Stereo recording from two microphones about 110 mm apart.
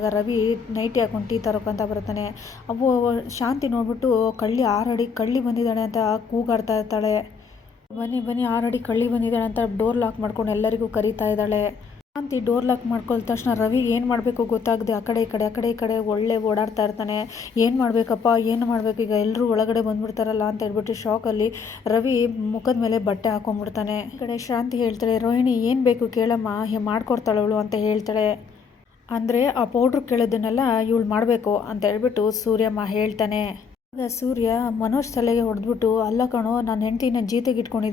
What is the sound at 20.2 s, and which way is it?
A woman's voice, 25° left (ahead or behind).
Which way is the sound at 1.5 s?
25° left (ahead or behind).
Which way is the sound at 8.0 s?
20° left (ahead or behind).